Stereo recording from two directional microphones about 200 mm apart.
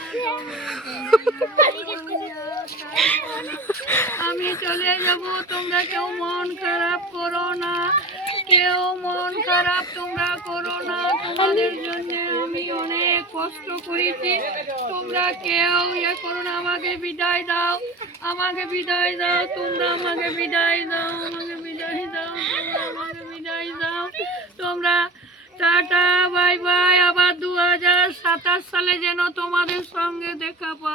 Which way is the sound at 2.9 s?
5° left (ahead or behind).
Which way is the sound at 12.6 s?
15° right (ahead or behind).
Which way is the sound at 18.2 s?
10° left (ahead or behind).